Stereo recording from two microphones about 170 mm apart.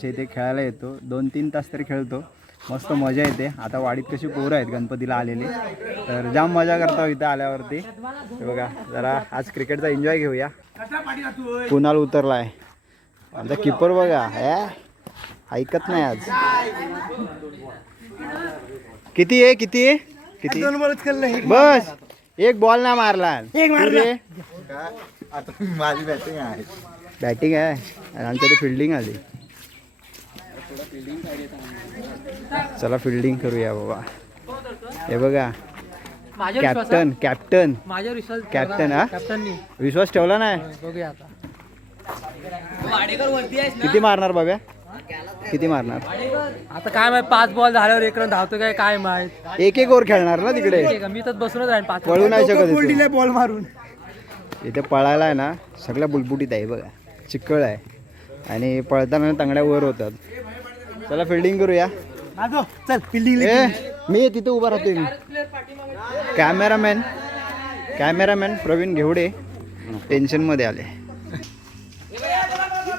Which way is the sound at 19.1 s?
5° left (ahead or behind).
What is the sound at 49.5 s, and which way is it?
Speech, centre (ahead or behind).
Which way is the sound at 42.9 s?
40° left (ahead or behind).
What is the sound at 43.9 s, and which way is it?
Speech, 10° left (ahead or behind).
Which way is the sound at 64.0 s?
25° right (ahead or behind).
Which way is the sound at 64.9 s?
70° right (ahead or behind).